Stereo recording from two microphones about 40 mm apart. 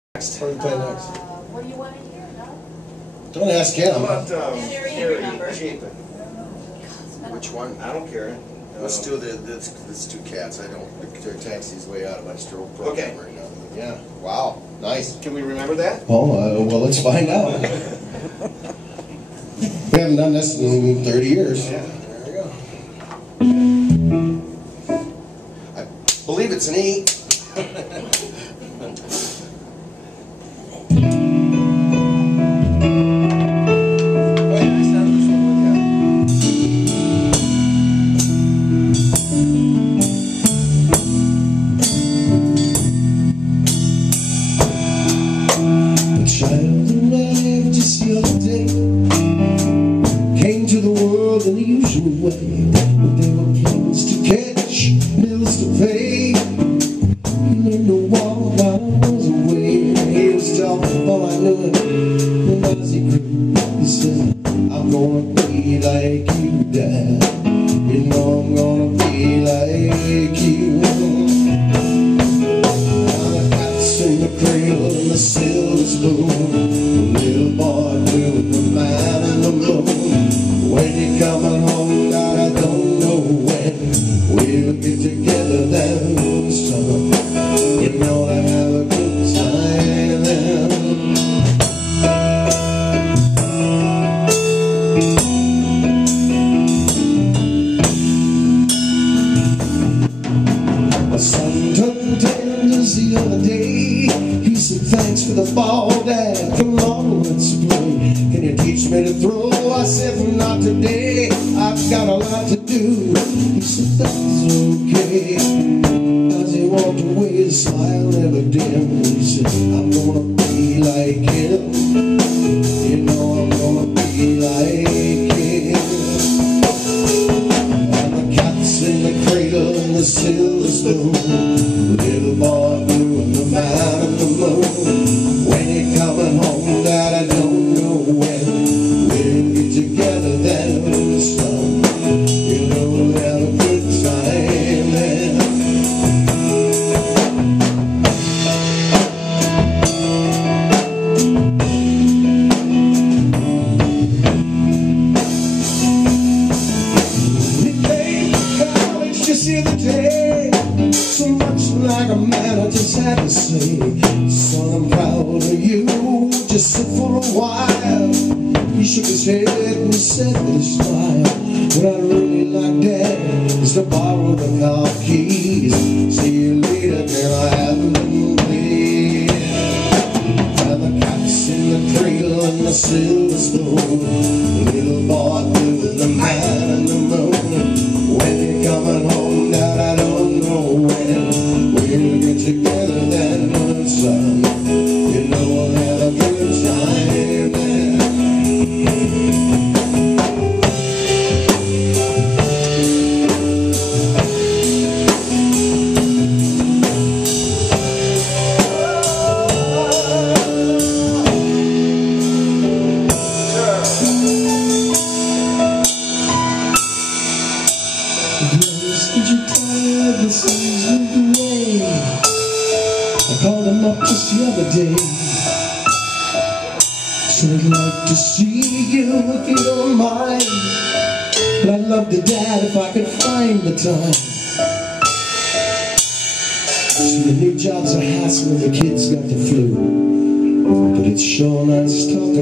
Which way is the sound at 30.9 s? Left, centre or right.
Centre.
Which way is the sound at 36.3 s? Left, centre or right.
Centre.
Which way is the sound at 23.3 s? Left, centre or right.
Centre.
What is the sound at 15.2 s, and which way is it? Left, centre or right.
A man's voice, centre.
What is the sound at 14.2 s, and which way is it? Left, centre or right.
Speech, centre.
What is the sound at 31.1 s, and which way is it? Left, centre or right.
Music, centre.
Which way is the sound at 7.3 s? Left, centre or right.
Centre.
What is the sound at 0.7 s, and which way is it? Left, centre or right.
Speech, centre.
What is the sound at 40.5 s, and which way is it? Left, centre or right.
Music, centre.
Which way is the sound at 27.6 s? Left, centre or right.
Centre.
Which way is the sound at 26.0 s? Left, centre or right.
Centre.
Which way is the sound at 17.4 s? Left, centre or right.
Centre.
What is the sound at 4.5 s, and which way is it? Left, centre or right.
Speech, left.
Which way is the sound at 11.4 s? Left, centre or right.
Centre.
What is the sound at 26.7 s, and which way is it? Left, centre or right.
Speech, centre.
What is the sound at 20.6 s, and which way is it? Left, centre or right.
A man's voice, centre.